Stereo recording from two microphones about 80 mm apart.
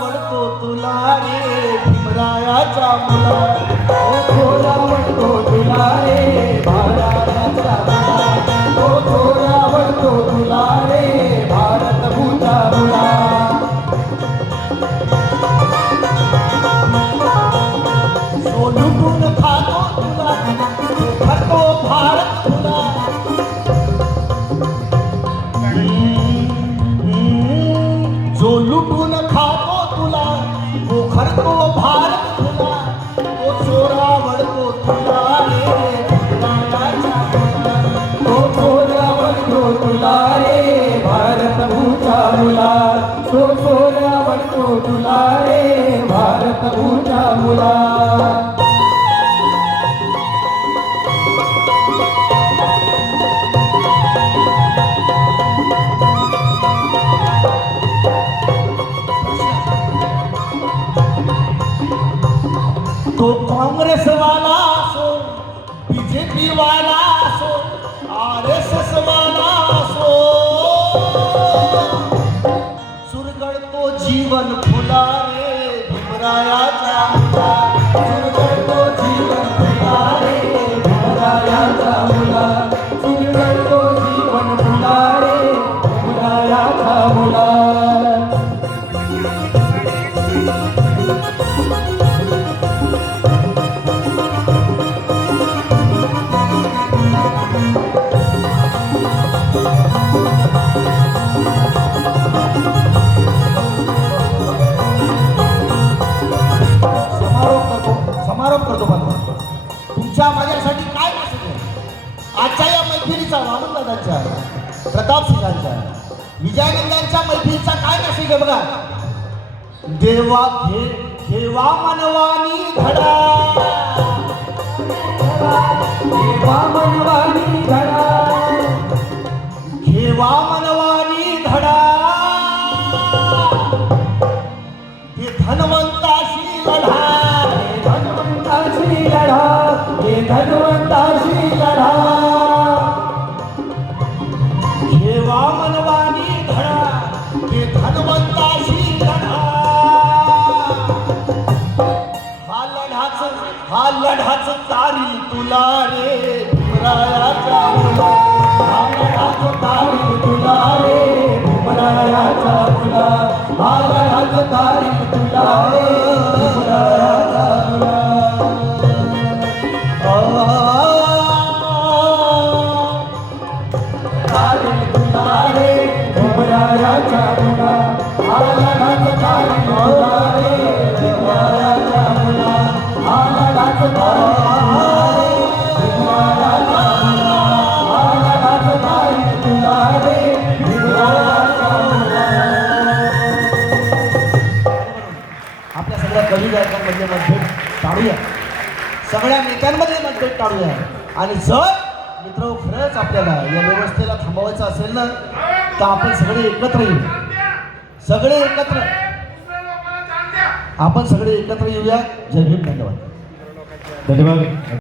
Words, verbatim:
म्हणतो तुला रे भीमरायाचा मुला, थोरा म्हणतो तुला रे भारताचा मुला, थोरा म्हणतो तुला रे भारत भूता मुला. सोलून खातो तुला खातो भारत तुला, जो लुटून खातो तुला तो खरतो भारत तुला, तो चोरा वडतो तुला रे भीमरायाचा मुला, तो चोरा वडतो तुला रे भारत भूता मुला, तो चोरा वडतो तुला रे भारत भूता मुला. तो काँग्रेस वाला असो, बीजेपी वाला असो, आर एस एस वाला असो, सुरगडतो जीवन फुला रे भीमरायाचा मुला, सुरगडतो जीवन फुला रे भीमरायाचा मुला, सुरगडतो जीवन फुला रे भीमरायाचा मुला. समारोप करतो बंधू, तुमच्या माझ्यासाठी काय मेसेज आहे आजच्या या मैफिलीचा? वामनदादांच्या, प्रताप सिंगांच्या, विजयानंदांच्या मैफिलीचा काय मेसेज आहे बघा. देवा घे घेवा मनवानी धडा, घेवा मनवानी धडा, घेवा मनवानी धडा, ते धनवंताशी लढा, लढा हे धनवंताशी लढा, घेवा मनवानी धडा हे धनवंताशी लढा. हा लढाच हा लढाच तारी तुला रे भीमरायाचा मुला, हा लढाच तारी तुला रे भीमरायाचा मुला, हा लढाच तारी तुला रे भीमरायाचा मुला. तारी तुला रे भीमरायाचा मुला, हा लढाच तारी तुला रे भीमरायाचा मुला, हा लढाच तारी भीमरायाचा मुला, हा लढाच तारी तुला रे भीमरायाचा मुला. आपल्या सगळ्या कवी गायकांमध्ये मतभेद टाळूया, सगळ्या नेत्यांमध्ये मतभेद टाळूया, आणि जर मित्र खरंच आपल्याला या व्यवस्थेला थांबवायचं असेल ना तर आपण सगळे एकत्र येऊ, सगळे एकत्र आपण सगळे एकत्र येऊया. जय भीम. धन्यवाद. धन्यवाद.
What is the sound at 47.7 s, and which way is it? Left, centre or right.
Music, right.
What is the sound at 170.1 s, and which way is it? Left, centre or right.
Music, right.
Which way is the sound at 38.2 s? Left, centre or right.
Right.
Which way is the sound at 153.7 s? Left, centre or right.
Right.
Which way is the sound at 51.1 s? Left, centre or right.
Right.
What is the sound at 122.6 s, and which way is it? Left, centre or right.
Music, right.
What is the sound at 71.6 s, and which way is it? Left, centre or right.
Music, right.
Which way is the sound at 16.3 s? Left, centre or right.
Right.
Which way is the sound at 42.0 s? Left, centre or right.
Right.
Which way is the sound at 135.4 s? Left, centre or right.
Right.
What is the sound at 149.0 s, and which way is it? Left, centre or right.
Music, right.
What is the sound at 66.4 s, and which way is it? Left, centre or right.
Music, right.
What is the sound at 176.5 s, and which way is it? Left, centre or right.
Music, right.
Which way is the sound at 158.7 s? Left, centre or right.
Left.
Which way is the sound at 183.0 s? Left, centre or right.
Right.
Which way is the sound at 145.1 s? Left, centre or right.
Right.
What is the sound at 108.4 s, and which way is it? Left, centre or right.
Clip-clop, right.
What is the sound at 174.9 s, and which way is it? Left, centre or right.
Music, right.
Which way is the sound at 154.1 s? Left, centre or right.
Right.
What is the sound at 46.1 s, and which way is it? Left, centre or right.
Music, right.